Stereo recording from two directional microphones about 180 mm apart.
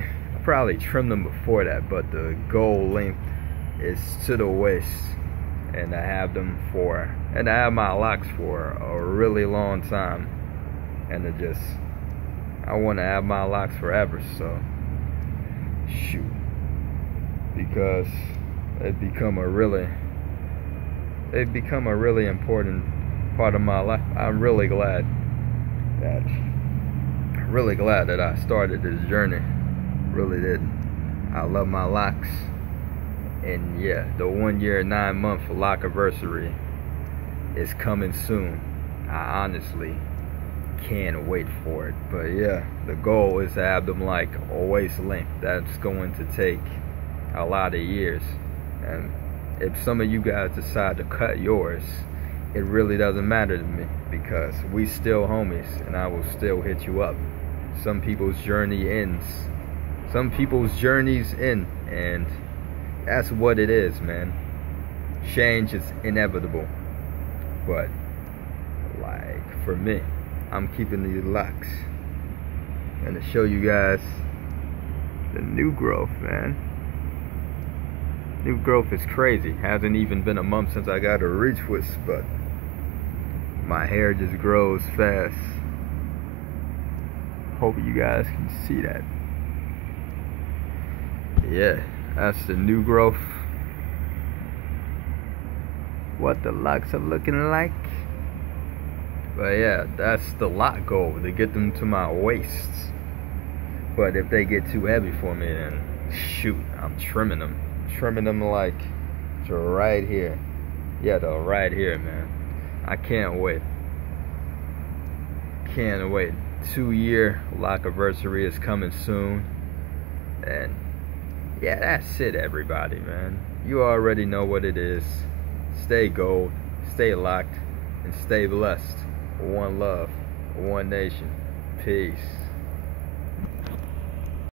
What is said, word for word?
I probably trimmed them before that, but the goal length is to the waist, and I have them for, and I have my locks for a really long time, and it just, I want to have my locks forever. So shoot, because it become a really it become a really important part of my life. I'm really glad that really glad that I started this journey. Really did. I love my locks, and yeah, the one year nine month lock anniversary is coming soon. I honestly can't wait for it. But yeah, the goal is to have them like a waist length. That's going to take a lot of years, and if some of you guys decide to cut yours, it really doesn't matter to me, because we still homies, and I will still hit you up. Some people's journey ends. Some people's journeys end, and that's what it is, man. Change is inevitable, but like for me, I'm keeping these locks. And to show you guys the new growth, man. New growth is crazy. Hasn't even been a month since I got a retwist, but my hair just grows fast. Hope you guys can see that. Yeah, that's the new growth. What the locks are looking like. But yeah, that's the lock goal, to get them to my waist. But if they get too heavy for me, then shoot, I'm trimming them. Trimming them like to right here. Yeah, though, right here, man. I can't wait. Can't wait. Two year lock anniversary is coming soon. And yeah, that's it, everybody, man. You already know what it is. Stay gold, stay locked, and stay blessed. One love, one nation. Peace.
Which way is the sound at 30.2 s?
10° left (ahead or behind).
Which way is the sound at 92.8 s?
5° right (ahead or behind).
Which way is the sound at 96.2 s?
10° right (ahead or behind).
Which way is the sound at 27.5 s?
10° left (ahead or behind).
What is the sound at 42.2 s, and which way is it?
Speech, 15° left (ahead or behind).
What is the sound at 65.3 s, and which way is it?
Speech, 10° left (ahead or behind).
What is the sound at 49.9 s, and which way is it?
Speech, 5° left (ahead or behind).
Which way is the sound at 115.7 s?
10° left (ahead or behind).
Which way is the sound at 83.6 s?
5° left (ahead or behind).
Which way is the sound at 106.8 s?
5° left (ahead or behind).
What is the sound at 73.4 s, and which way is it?
Speech, 10° left (ahead or behind).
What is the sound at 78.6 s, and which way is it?
Speech, 5° left (ahead or behind).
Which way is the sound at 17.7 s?
15° left (ahead or behind).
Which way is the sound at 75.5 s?
10° left (ahead or behind).